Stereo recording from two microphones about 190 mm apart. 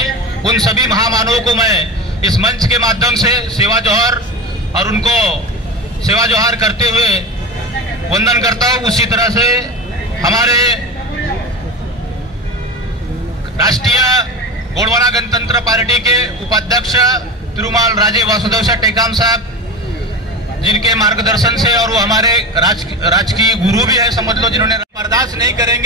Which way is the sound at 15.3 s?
20° right (ahead or behind).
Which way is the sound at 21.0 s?
20° right (ahead or behind).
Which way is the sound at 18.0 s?
20° right (ahead or behind).